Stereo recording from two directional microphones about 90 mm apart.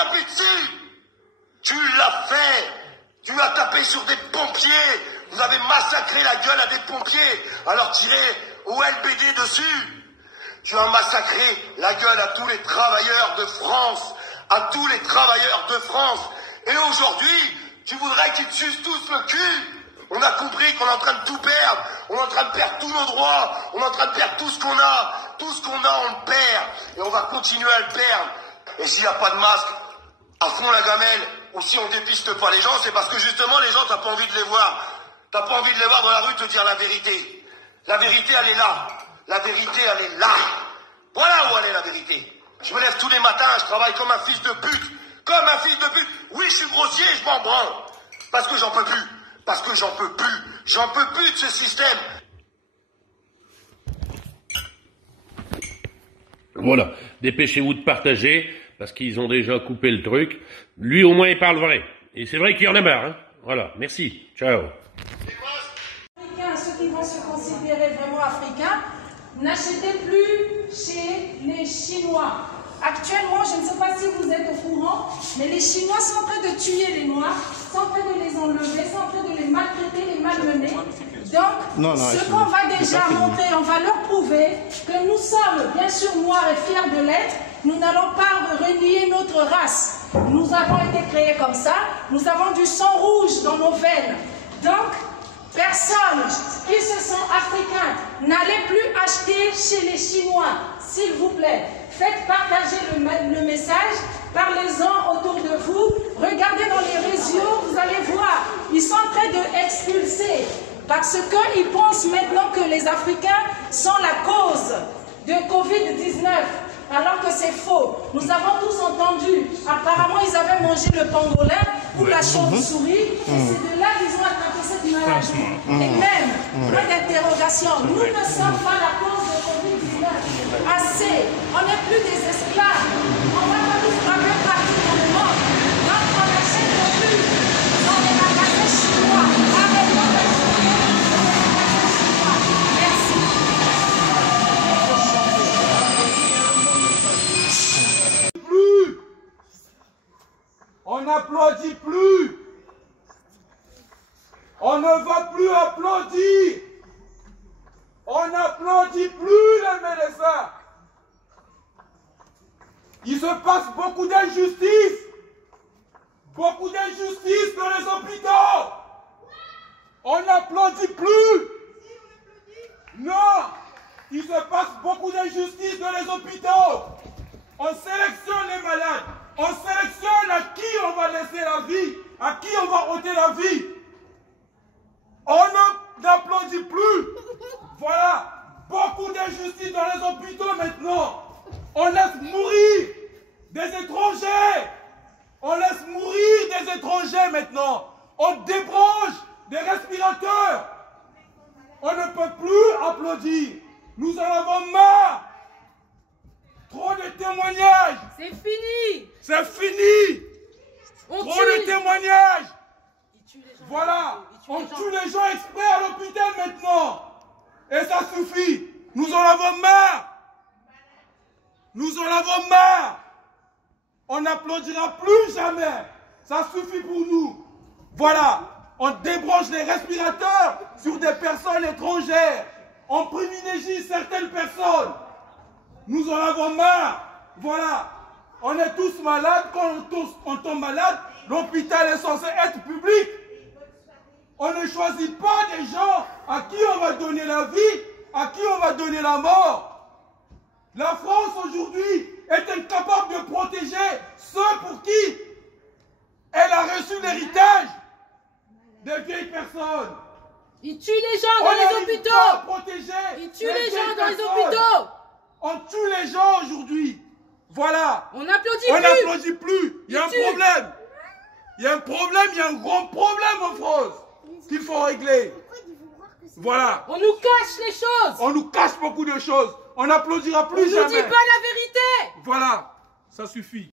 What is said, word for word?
Pitié, tu l'as fait. Tu as tapé sur des pompiers. Vous avez massacré la gueule à des pompiers. Alors tirez O L B D dessus. Tu as massacré la gueule à tous les travailleurs de France. À tous les travailleurs de France. Et aujourd'hui, tu voudrais qu'ils te sucent tous le cul. On a compris qu'on est en train de tout perdre. On est en train de perdre tous nos droits. On est en train de perdre tout ce qu'on a. Tout ce qu'on a, on le perd. Et on va continuer à le perdre. Et s'il n'y a pas de masque, à fond la gamelle, ou si on dépiste pas les gens, c'est parce que justement les gens, t'as pas envie de les voir. T'as pas envie de les voir dans la rue te dire la vérité. La vérité, elle est là. La vérité, elle est là. Voilà où elle est la vérité. Je me lève tous les matins, je travaille comme un fils de pute. Comme un fils de pute. Oui, je suis grossier, je m'en branle. Parce que j'en peux plus. Parce que j'en peux plus. J'en peux plus de ce système. Voilà. Dépêchez-vous de partager. Parce qu'ils ont déjà coupé le truc. Lui, au moins, il parle vrai. Et c'est vrai qu'il y en a marre. Hein. Voilà. Merci. Ciao. Ceux qui vont se considérer vraiment africains, n'achetez plus chez les Chinois. Actuellement, je ne sais pas si vous êtes au courant, mais les Chinois sont en train de tuer les Noirs, sont en train de les enlever, sont en train de les maltraiter, les malmener. Donc, non, non, ce qu'on va déjà montrer, on va leur prouver que nous sommes bien sûr noirs et fiers de l'être. Nous n'allons pas renier notre race. Nous avons été créés comme ça. Nous avons du sang rouge dans nos veines. Donc, personne qui se sent africain, n'allez plus acheter chez les Chinois, s'il vous plaît. Faites partager le, le message, parlez-en autour de vous. Regardez dans les réseaux, vous allez voir, ils sont en train d'expulser. Parce qu'ils pensent maintenant que les Africains sont la cause de Covid dix-neuf. Alors que c'est faux. Nous avons tous entendu. Apparemment, ils avaient mangé le pangolin ou la chauve-souris. Et c'est de là qu'ils ont attrapé cette maladie. Et même, point d'interrogation, nous ne sommes pas la cause de Covid dix-neuf. Assez. On n'est plus des esclaves. On va pas nous frapper partout dans le monde. Donc, on n'achète plus dans les magasins chinois. Arrêtons d'acheter dans les magasins chinois. Merci. On n'applaudit plus. On ne va plus applaudir. On n'applaudit plus les médecins. Il se passe beaucoup d'injustice. Beaucoup d'injustice dans les hôpitaux. On n'applaudit plus. Non. Il se passe beaucoup d'injustice dans les hôpitaux. On sélectionne les malades. On sélectionne à qui on va laisser la vie, à qui on va ôter la vie. On n'applaudit plus. Voilà, beaucoup d'injustice dans les hôpitaux maintenant. On laisse mourir des étrangers. On laisse mourir des étrangers maintenant. On débranche des respirateurs. On ne peut plus applaudir. Nous en avons marre. Trop de témoignages. C'est fini. C'est fini. On Trop tue. de témoignages. Voilà. On les tue les gens exprès à l'hôpital maintenant. Et ça suffit. Nous en avons marre. Nous en avons marre. On n'applaudira plus jamais. Ça suffit pour nous. Voilà. On débranche les respirateurs sur des personnes étrangères. On privilégie certaines personnes. Nous en avons marre. Voilà. On est tous malades. Quand on tombe, on tombe malade, l'hôpital est censé être public. On ne choisit pas des gens à qui on va donner la vie, à qui on va donner la mort. La France aujourd'hui est incapable de protéger ceux pour qui elle a reçu l'héritage des vieilles personnes. Ils tuent les gens dans les hôpitaux. Ils tuent les gens dans les hôpitaux. On tue les gens aujourd'hui. Voilà. On n'applaudit plus. On n'applaudit plus. Il y a un problème. Il y a un problème, il y a un grand problème en France qu'il faut régler. Voilà. On nous cache les choses. On nous cache beaucoup de choses. On n'applaudira plus jamais. On ne nous dit pas la vérité. Voilà. Ça suffit.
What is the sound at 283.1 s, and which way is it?
Speech, 15° right (ahead or behind).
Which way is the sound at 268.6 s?
Centre (ahead or behind).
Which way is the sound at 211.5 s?
15° right (ahead or behind).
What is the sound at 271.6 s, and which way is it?
Speech, 10° right (ahead or behind).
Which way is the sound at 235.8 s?
15° right (ahead or behind).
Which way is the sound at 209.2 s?
15° right (ahead or behind).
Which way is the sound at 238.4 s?
15° right (ahead or behind).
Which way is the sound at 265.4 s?
10° right (ahead or behind).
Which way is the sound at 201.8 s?
15° right (ahead or behind).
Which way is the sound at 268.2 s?
10° left (ahead or behind).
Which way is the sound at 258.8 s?
5° right (ahead or behind).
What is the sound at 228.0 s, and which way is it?
A man's voice, 10° right (ahead or behind).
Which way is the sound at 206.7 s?
15° right (ahead or behind).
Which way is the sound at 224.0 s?
10° right (ahead or behind).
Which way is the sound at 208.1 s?
25° left (ahead or behind).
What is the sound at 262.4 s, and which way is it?
Speech, 10° right (ahead or behind).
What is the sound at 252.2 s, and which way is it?
A man's voice, 10° right (ahead or behind).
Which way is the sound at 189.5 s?
15° right (ahead or behind).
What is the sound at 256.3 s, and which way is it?
A man's voice, 5° right (ahead or behind).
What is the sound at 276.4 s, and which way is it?
Speech, 10° right (ahead or behind).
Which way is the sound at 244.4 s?
10° right (ahead or behind).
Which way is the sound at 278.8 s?
30° left (ahead or behind).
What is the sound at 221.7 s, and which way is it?
A man's voice, 10° right (ahead or behind).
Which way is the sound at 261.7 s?
25° left (ahead or behind).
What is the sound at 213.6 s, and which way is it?
A man's voice, 15° right (ahead or behind).